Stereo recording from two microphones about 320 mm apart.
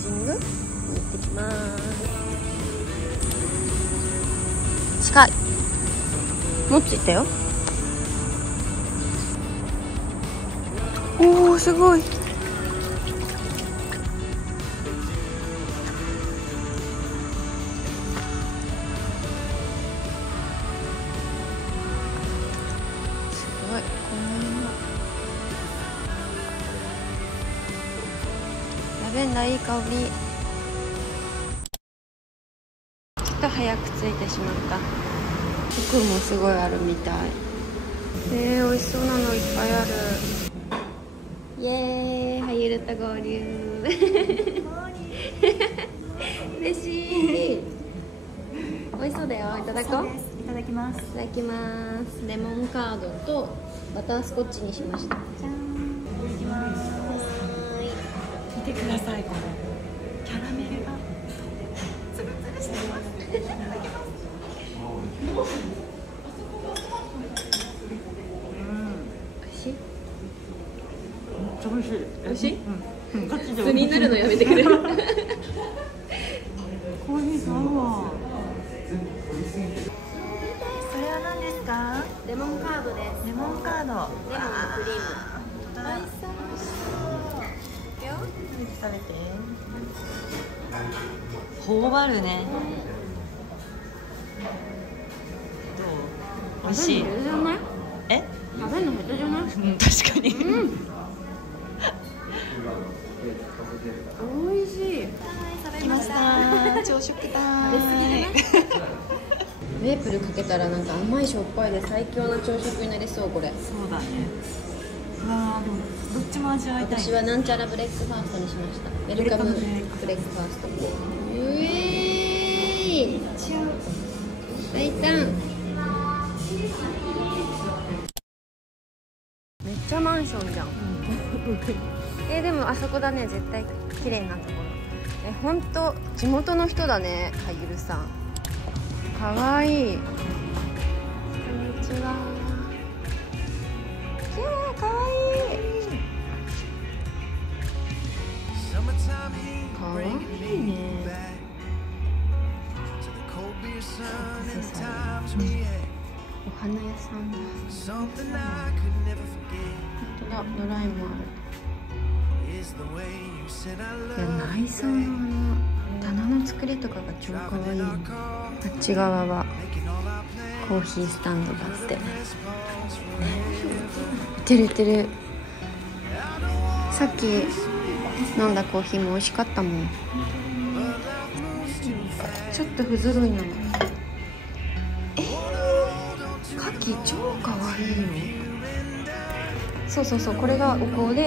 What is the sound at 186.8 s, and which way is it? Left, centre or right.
Music, left.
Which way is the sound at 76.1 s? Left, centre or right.
Centre.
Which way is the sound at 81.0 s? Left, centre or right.
Centre.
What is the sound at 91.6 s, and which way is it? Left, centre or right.
Speech, centre.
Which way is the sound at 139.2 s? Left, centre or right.
Centre.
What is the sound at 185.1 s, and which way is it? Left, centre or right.
Music, centre.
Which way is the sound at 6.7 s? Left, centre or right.
Centre.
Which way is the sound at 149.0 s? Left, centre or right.
Centre.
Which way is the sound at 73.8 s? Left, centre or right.
Right.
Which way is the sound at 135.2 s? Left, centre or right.
Centre.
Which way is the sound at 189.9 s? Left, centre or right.
Centre.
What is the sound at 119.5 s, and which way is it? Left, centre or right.
Music, centre.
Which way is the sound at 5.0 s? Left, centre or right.
Centre.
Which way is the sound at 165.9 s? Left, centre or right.
Centre.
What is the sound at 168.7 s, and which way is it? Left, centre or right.
Speech, centre.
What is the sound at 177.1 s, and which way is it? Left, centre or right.
Music, left.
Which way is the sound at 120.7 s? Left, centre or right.
Centre.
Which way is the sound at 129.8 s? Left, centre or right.
Centre.